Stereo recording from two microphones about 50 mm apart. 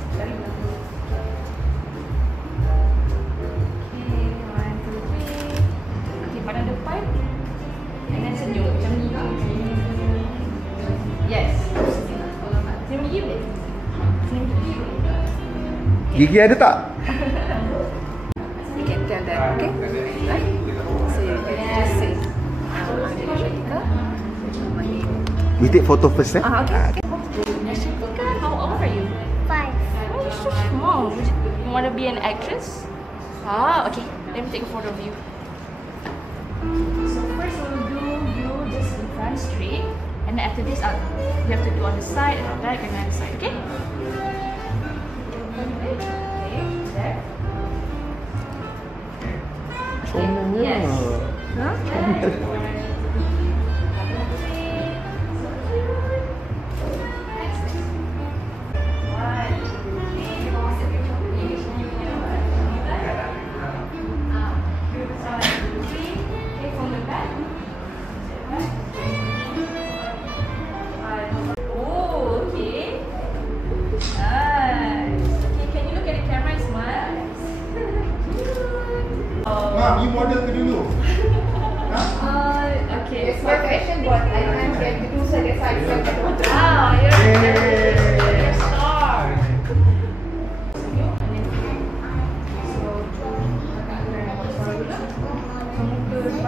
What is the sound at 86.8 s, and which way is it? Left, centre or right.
Music, centre.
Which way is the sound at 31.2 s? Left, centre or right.
Centre.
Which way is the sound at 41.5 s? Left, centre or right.
Left.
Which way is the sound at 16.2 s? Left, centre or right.
Left.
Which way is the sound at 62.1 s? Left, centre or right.
Centre.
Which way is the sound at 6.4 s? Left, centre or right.
Centre.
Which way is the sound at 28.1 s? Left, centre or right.
Centre.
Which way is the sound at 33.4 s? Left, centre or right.
Centre.